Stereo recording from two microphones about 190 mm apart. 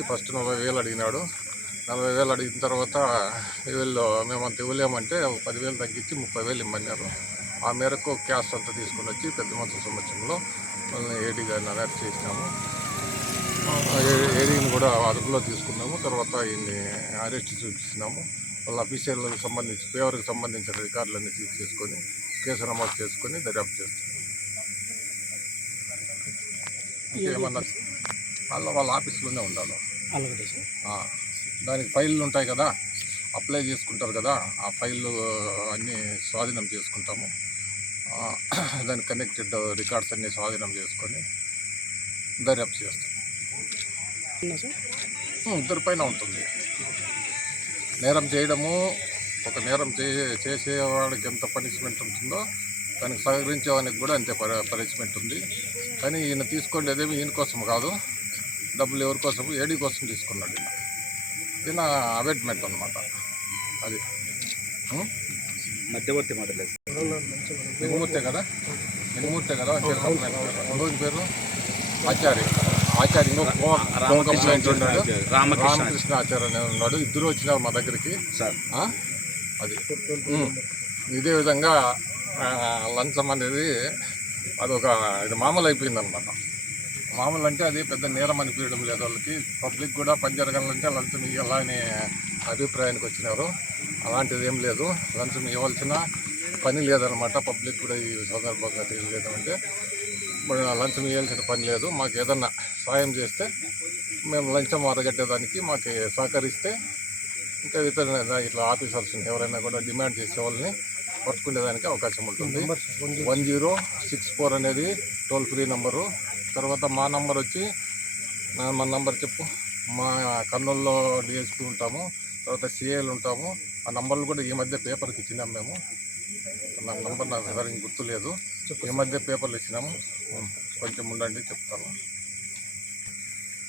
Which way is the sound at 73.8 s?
30° right (ahead or behind).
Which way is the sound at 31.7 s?
Centre (ahead or behind).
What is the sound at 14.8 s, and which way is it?
Speech, 5° right (ahead or behind).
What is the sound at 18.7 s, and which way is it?
Speech, 5° right (ahead or behind).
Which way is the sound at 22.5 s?
5° right (ahead or behind).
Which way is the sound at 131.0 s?
10° right (ahead or behind).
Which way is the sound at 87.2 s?
15° right (ahead or behind).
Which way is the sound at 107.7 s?
10° right (ahead or behind).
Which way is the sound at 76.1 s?
5° right (ahead or behind).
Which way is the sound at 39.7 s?
10° right (ahead or behind).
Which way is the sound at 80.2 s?
5° right (ahead or behind).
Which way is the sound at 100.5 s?
10° right (ahead or behind).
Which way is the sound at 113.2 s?
15° right (ahead or behind).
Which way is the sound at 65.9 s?
35° right (ahead or behind).